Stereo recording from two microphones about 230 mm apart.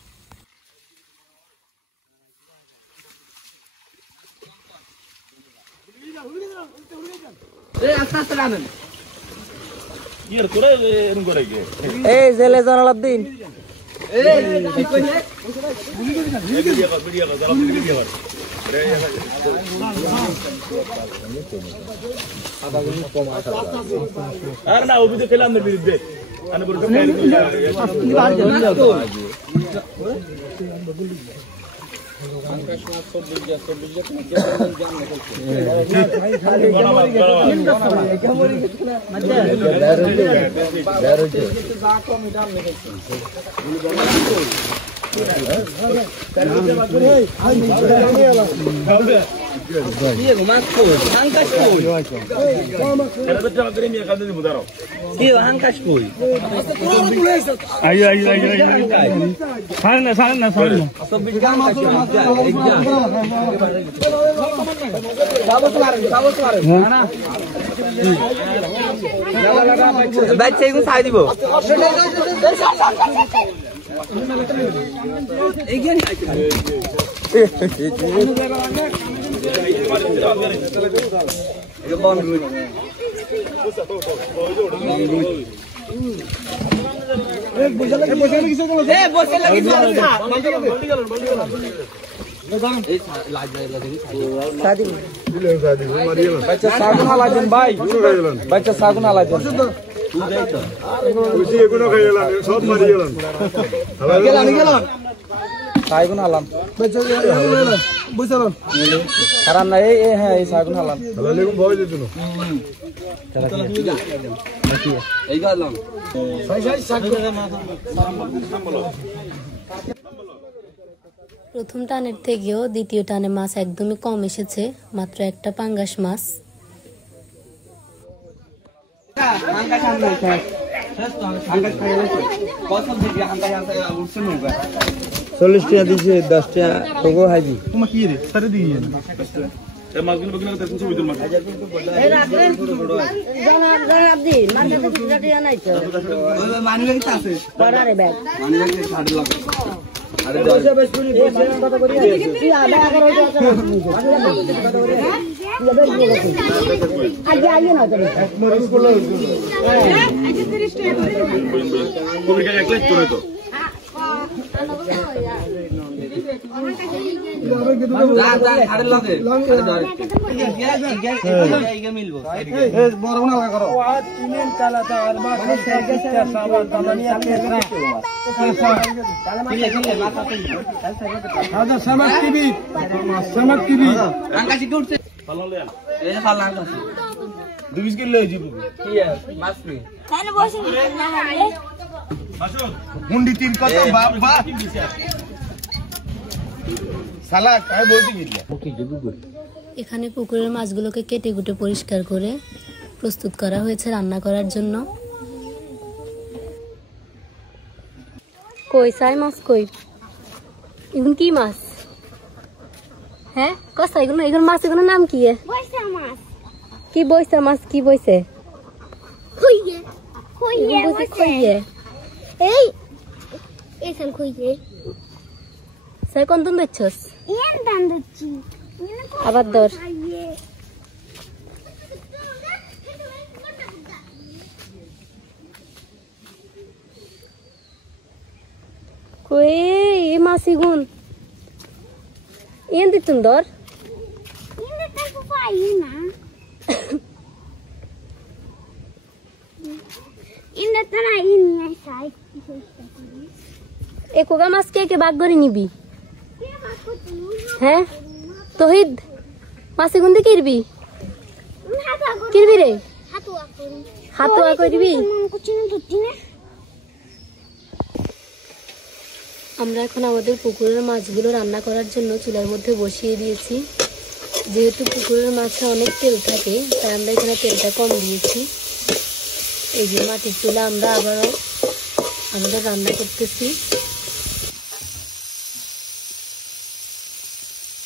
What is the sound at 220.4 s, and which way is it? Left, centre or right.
Speech, left.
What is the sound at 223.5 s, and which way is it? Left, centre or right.
A child's voice, centre.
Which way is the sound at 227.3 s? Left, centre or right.
Left.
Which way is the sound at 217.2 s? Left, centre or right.
Centre.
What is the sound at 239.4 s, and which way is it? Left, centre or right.
Speech, centre.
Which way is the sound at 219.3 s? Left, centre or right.
Centre.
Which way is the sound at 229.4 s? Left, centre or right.
Centre.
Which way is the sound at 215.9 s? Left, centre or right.
Left.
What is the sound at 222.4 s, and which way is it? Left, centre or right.
A child's voice, centre.